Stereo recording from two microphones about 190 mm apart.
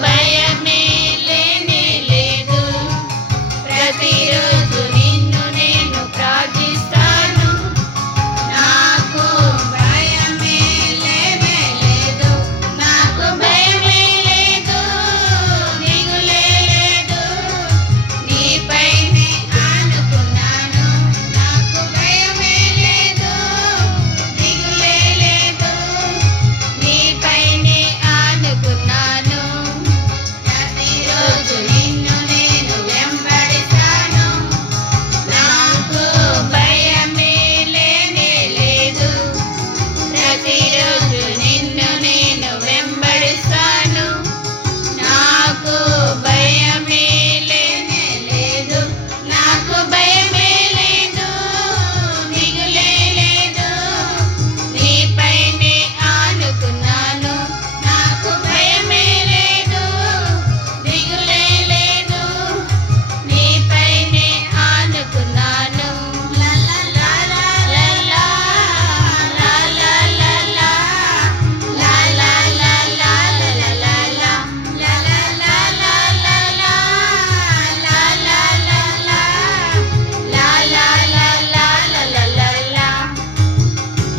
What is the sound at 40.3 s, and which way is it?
Music, 70° right (ahead or behind).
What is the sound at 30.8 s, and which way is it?
Music, 75° right (ahead or behind).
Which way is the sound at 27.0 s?
10° left (ahead or behind).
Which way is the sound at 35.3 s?
70° right (ahead or behind).